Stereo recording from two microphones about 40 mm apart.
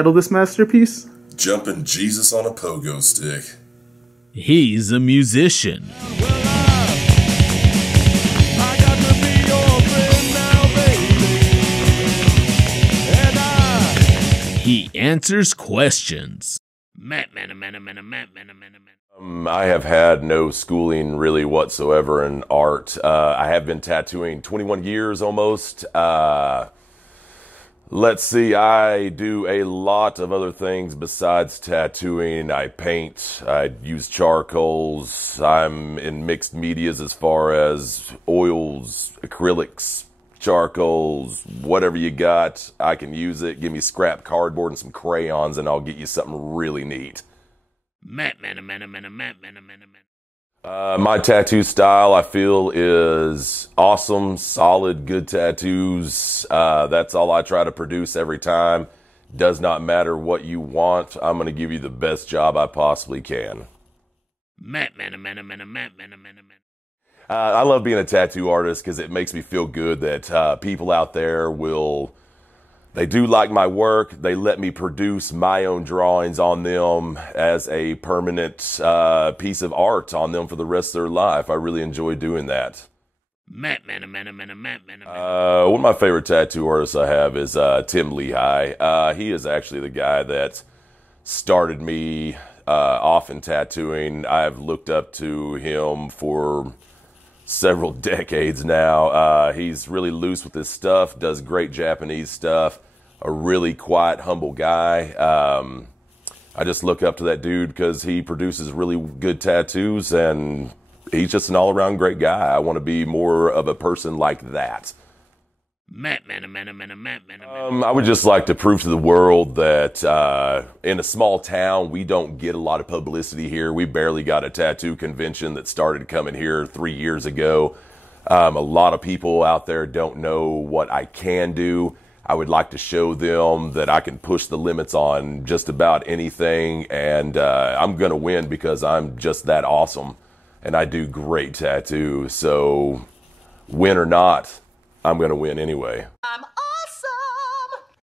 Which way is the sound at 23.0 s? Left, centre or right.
Left.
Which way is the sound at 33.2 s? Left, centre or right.
Left.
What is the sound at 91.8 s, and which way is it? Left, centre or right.
Mantra, left.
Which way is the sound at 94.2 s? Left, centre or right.
Left.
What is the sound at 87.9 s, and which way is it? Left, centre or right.
Mantra, left.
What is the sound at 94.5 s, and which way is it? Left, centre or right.
Speech, left.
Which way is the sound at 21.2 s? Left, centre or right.
Left.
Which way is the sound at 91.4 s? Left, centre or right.
Left.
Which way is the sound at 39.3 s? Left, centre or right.
Left.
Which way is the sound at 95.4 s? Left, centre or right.
Left.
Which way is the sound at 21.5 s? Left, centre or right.
Left.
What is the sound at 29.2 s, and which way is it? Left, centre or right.
Speech, left.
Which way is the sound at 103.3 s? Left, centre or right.
Left.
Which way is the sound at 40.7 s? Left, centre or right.
Left.